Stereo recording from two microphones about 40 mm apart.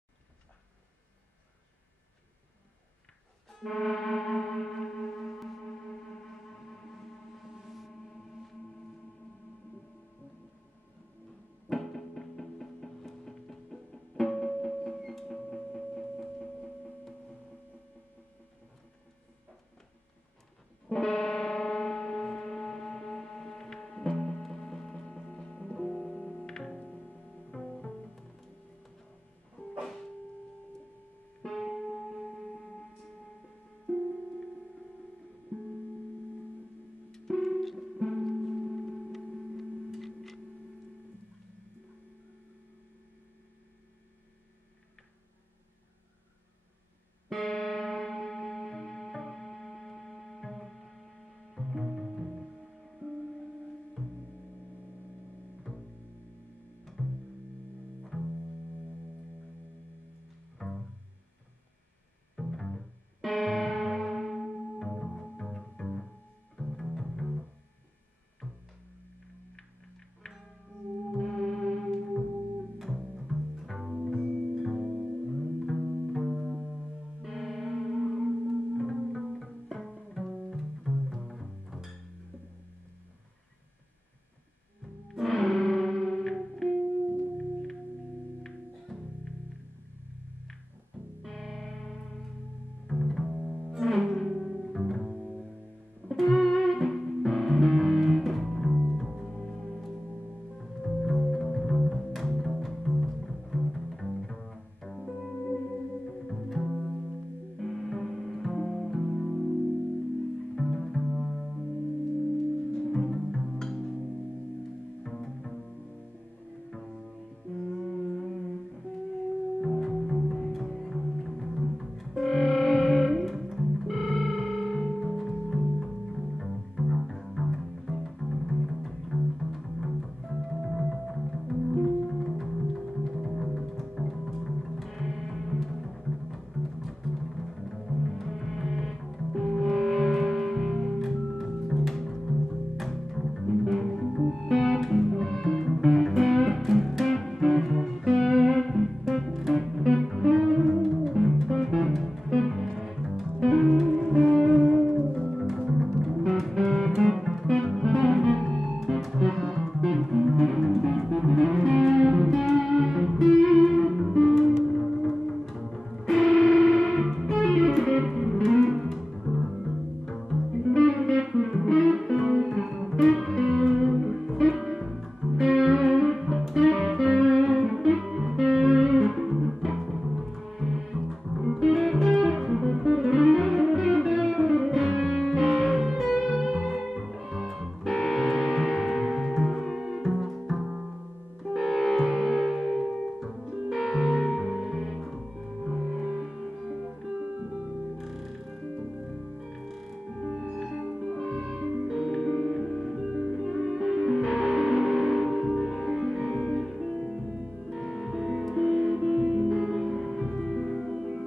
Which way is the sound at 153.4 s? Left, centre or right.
Centre.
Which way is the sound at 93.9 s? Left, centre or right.
Centre.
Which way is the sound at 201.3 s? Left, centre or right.
Centre.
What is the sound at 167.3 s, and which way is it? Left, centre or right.
Music, centre.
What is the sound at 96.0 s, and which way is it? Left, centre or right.
Music, centre.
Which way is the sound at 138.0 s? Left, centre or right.
Centre.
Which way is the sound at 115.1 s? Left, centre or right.
Centre.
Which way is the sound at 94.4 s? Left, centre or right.
Centre.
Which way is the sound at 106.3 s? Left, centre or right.
Centre.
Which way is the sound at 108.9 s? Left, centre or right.
Centre.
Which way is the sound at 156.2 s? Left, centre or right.
Centre.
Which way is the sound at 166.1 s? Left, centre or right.
Centre.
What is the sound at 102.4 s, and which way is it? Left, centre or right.
Bowed string instrument, centre.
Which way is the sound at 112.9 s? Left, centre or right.
Centre.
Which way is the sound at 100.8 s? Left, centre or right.
Centre.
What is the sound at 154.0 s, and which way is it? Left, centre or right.
Music, left.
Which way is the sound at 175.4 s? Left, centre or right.
Centre.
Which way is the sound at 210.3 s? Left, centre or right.
Centre.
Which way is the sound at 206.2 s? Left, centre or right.
Centre.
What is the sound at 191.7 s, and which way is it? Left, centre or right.
Music, centre.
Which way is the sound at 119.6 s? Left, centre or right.
Centre.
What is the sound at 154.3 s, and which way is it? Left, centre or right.
Music, centre.